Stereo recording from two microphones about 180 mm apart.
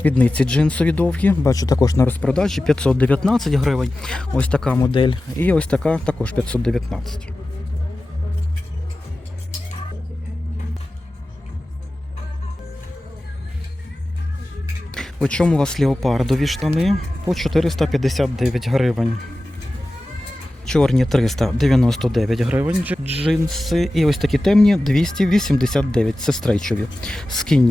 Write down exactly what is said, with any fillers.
Спідниці джинсові довгі, бачу також на розпродажі, п'ятсот дев'ятнадцять гривень. Ось така модель. І ось така також п'ятсот дев'ятнадцять. У чому у вас леопардові штани? По чотириста п'ятдесят дев'ять гривень. Чорні триста дев'яносто дев'ять гривень джинси. І ось такі темні двісті вісімдесят дев'ять. Це стрейчові. Скінні.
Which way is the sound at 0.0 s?
10° left (ahead or behind).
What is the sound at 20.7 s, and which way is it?
Speech, 5° left (ahead or behind).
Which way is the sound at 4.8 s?
25° left (ahead or behind).